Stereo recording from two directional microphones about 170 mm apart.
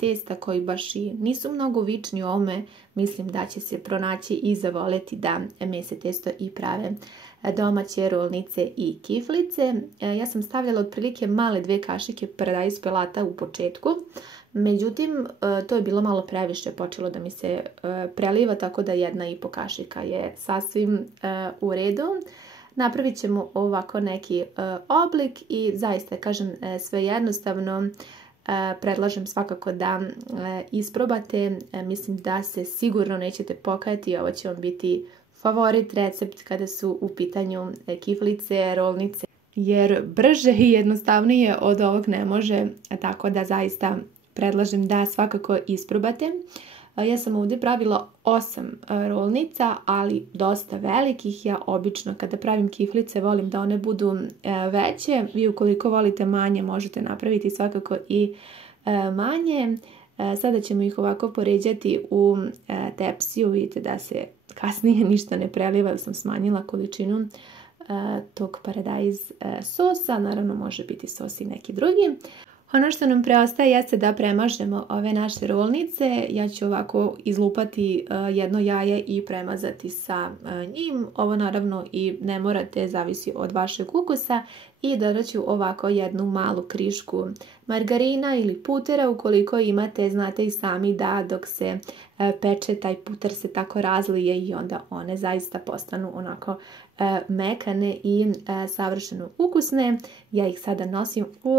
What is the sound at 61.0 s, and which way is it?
Speech, 35° right (ahead or behind).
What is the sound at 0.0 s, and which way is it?
Speech, 35° right (ahead or behind).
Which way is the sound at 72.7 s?
45° right (ahead or behind).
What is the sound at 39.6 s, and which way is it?
Speech, 55° right (ahead or behind).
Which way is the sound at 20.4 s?
25° right (ahead or behind).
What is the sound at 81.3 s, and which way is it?
Speech, 35° right (ahead or behind).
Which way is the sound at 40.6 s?
50° right (ahead or behind).